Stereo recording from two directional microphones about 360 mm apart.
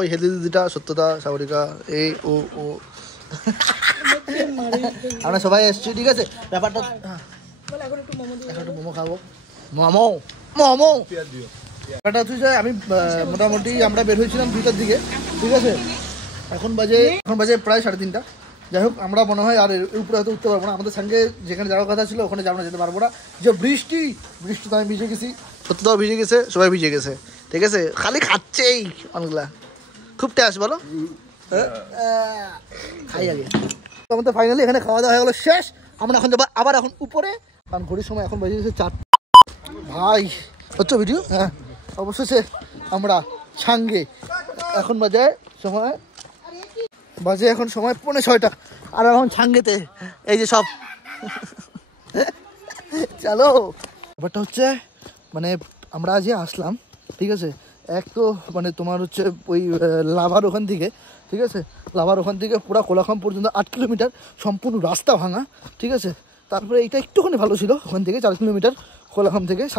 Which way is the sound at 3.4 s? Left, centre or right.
Right.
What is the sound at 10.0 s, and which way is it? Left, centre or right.
A woman's voice, centre.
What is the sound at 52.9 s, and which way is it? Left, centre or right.
Speech, centre.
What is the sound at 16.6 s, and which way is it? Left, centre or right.
A man's voice, centre.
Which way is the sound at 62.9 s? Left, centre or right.
Centre.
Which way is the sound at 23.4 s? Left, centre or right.
Centre.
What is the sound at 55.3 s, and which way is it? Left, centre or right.
Speech, centre.